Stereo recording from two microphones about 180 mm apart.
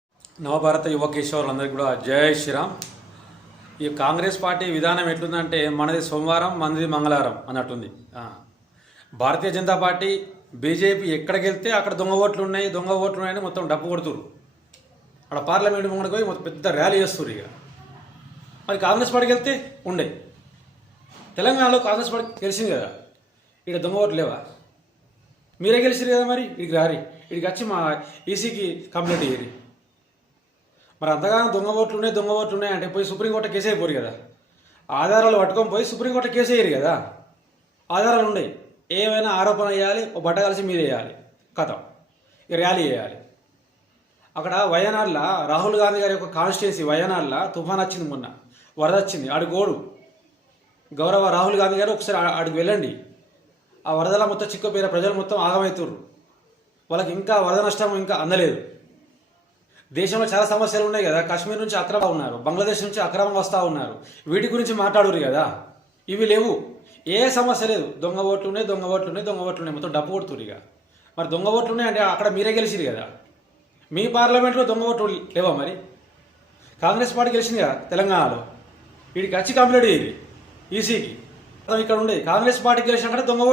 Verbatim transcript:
నవభారత యువ కేశవులందరికీ కూడా జై శ్రీరామ్. ఈ కాంగ్రెస్ పార్టీ విధానం ఎట్లుందంటే మనది సోమవారం మనది మంగళవారం అన్నట్టుంది. భారతీయ జనతా పార్టీ బీజేపీ ఎక్కడికి వెళ్తే అక్కడ దొంగ ఓట్లు ఉన్నాయి దొంగ ఓట్లు ఉన్నాయని మొత్తం డబ్బు కొడుతురు. అక్కడ పార్లమెంట్ ముంగడికి పోయి మొత్తం పెద్ద ర్యాలీ చేస్తున్నారు. ఇక మరి కాంగ్రెస్ పార్టీకి వెళ్తే ఉండే తెలంగాణలో కాంగ్రెస్ పార్టీ గెలిచింది కదా, ఇక్కడ దొంగ ఓట్లు లేవా? మీరే గెలిచారు కదా, మరి ఇక్కడికి రారి, ఇక్కడికి వచ్చి మా ఈసీకి కంప్లైంట్ ఇయ్యరి. మరి అంతగానో దొంగ ఓట్లు ఉన్నాయి దొంగ ఓట్లు ఉన్నాయి అంటే పోయి సుప్రీంకోర్టు కేసు అయిపోరు కదా. ఆధారాలు పట్టుకొని పోయి సుప్రీంకోర్టు కేసు అయ్యారు కదా. ఆధారాలు ఉన్నాయి, ఏమైనా ఆరోపణ వేయాలి, ఓ బట్ట కలిసి మీరు వేయాలి, కథ ఇక ర్యాలీ వేయాలి. అక్కడ వయనాడ్లో రాహుల్ గాంధీ గారి యొక్క కాన్స్టిట్యున్సీ వయనాడ్లో తుఫాన్ వచ్చింది, మొన్న వరద వచ్చింది. అడుగోడు గౌరవ రాహుల్ గాంధీ గారు ఒకసారి అడుగు వెళ్ళండి. ఆ వరదల మొత్తం చిక్కుపోయిన ప్రజలు మొత్తం ఆగమవుతుర్రు. వాళ్ళకి ఇంకా వరద నష్టం ఇంకా అందలేదు. దేశంలో చాలా సమస్యలు ఉన్నాయి కదా. కాశ్మీర్ నుంచి అక్రమంగా ఉన్నారు, బంగ్లాదేశ్ నుంచి అక్రమంగా వస్తూ ఉన్నారు. వీటి గురించి మాట్లాడురు కదా. ఇవి లేవు, ఏ సమస్య లేదు. దొంగ ఓట్లు ఉన్నాయి దొంగ ఓట్లు ఉన్నాయి దొంగ ఓట్లు ఉన్నాయి మొత్తం డబ్బు కొడుతురు. ఇక మరి దొంగ ఓట్లు ఉన్నాయి అంటే అక్కడ మీరే గెలిచిరు కదా. మీ పార్లమెంట్లో దొంగ ఓట్లు లేవా? మరి కాంగ్రెస్ పార్టీ గెలిచింది కదా తెలంగాణలో, వీడికి వచ్చి కంప్లైంట్ అయ్యేది ఈసీకి. ఇక్కడ ఉండేది కాంగ్రెస్ పార్టీ గెలిచినా దొంగ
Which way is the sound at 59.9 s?
15° left (ahead or behind).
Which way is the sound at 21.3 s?
10° left (ahead or behind).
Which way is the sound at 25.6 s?
10° left (ahead or behind).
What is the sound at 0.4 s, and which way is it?
A man's voice, 5° left (ahead or behind).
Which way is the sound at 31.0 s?
15° left (ahead or behind).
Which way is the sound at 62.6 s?
15° left (ahead or behind).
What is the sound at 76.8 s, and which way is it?
A man's voice, 15° left (ahead or behind).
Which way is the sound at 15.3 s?
10° left (ahead or behind).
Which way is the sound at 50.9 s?
15° left (ahead or behind).